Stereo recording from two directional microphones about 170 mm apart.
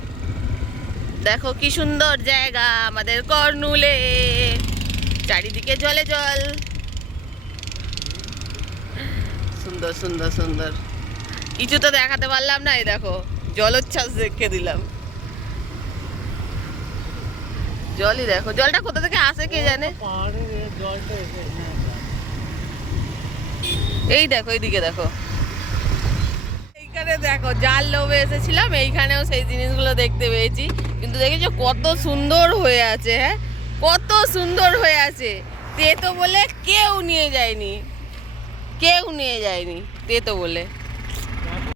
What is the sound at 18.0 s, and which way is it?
Speech, centre (ahead or behind).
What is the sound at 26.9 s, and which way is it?
Speech, 5° right (ahead or behind).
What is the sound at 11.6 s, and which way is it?
Speech, centre (ahead or behind).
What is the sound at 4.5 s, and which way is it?
Vehicle, 35° left (ahead or behind).